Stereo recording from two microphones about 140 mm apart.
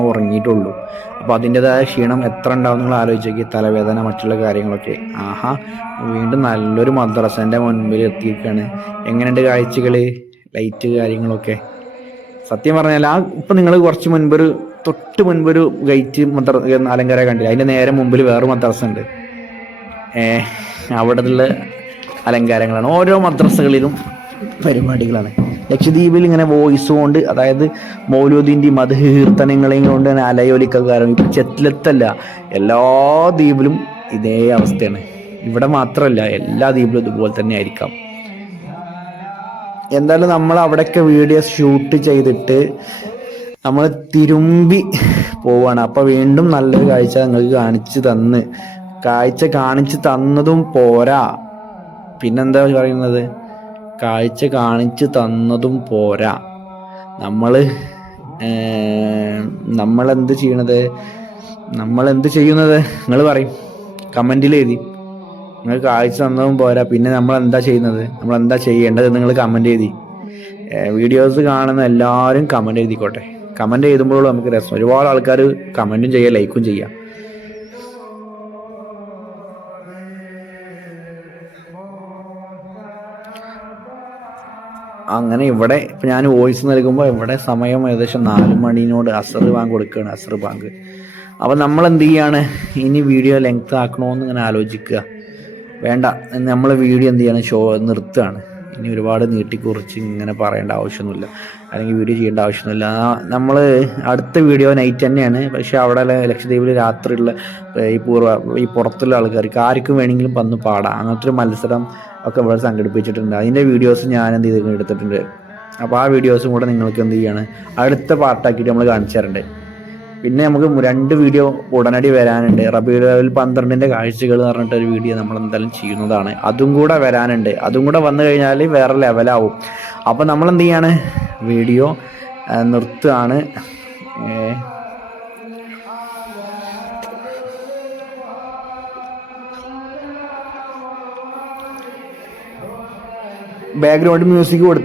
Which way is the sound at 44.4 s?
15° right (ahead or behind).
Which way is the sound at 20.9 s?
10° right (ahead or behind).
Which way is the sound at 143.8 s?
15° right (ahead or behind).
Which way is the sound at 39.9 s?
20° right (ahead or behind).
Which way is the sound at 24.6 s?
30° right (ahead or behind).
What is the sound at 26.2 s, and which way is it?
A man's voice, 10° right (ahead or behind).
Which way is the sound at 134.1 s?
20° right (ahead or behind).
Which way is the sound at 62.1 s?
20° right (ahead or behind).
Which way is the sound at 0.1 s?
10° right (ahead or behind).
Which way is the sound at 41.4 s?
20° right (ahead or behind).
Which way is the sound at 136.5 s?
45° right (ahead or behind).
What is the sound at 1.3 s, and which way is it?
A man's voice, 10° right (ahead or behind).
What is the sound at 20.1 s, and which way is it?
A man's voice, 10° right (ahead or behind).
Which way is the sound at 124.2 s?
10° right (ahead or behind).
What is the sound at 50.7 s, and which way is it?
Speech, 5° right (ahead or behind).